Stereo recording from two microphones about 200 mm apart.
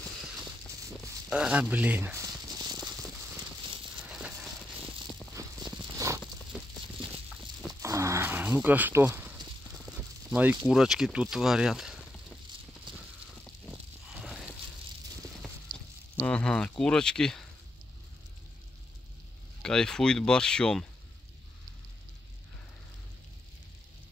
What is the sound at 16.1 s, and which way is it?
Speech, 5° left (ahead or behind).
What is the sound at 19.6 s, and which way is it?
Speech, 5° left (ahead or behind).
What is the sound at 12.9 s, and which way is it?
Clip-clop, 25° right (ahead or behind).